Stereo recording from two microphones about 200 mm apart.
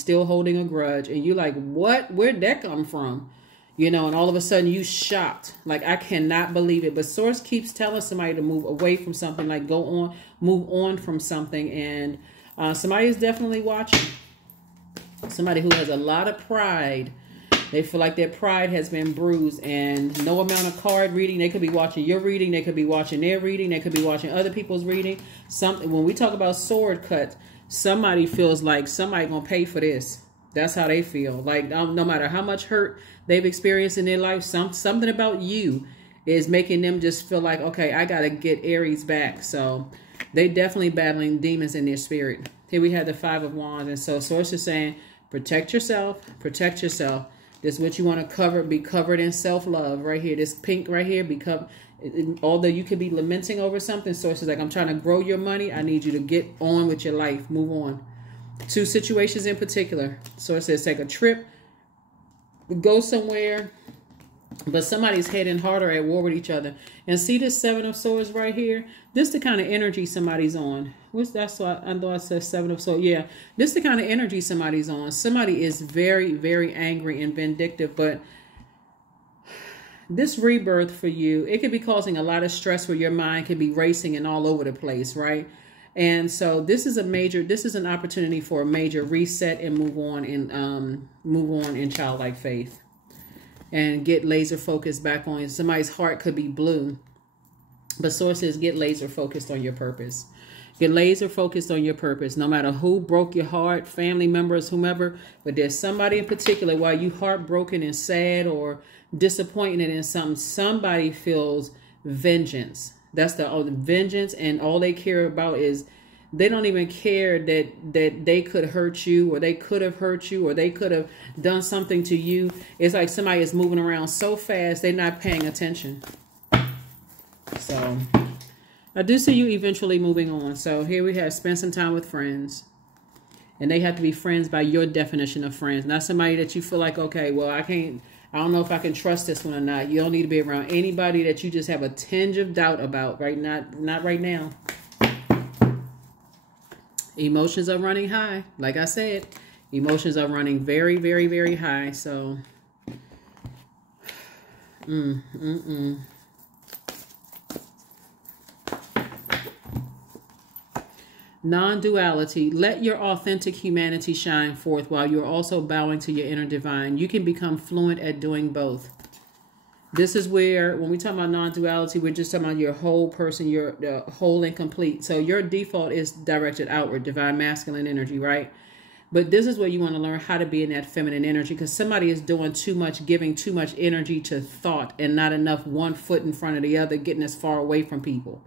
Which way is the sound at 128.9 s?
40° right (ahead or behind).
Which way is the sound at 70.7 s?
35° right (ahead or behind).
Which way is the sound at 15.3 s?
40° right (ahead or behind).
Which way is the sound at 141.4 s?
40° right (ahead or behind).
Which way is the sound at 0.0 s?
40° right (ahead or behind).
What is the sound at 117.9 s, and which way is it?
Speech, 45° right (ahead or behind).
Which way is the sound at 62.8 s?
45° right (ahead or behind).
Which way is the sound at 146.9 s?
50° right (ahead or behind).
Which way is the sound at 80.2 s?
40° right (ahead or behind).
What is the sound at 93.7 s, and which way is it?
Speech, 50° right (ahead or behind).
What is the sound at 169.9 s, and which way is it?
Speech, 45° right (ahead or behind).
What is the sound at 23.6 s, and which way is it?
Speech, 45° right (ahead or behind).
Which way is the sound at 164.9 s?
50° right (ahead or behind).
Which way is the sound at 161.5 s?
50° right (ahead or behind).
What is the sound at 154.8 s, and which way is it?
Speech, 45° right (ahead or behind).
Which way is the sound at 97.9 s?
45° right (ahead or behind).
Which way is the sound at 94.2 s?
50° right (ahead or behind).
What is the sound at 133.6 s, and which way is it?
Speech, 45° right (ahead or behind).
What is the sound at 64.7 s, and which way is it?
Speech, 45° right (ahead or behind).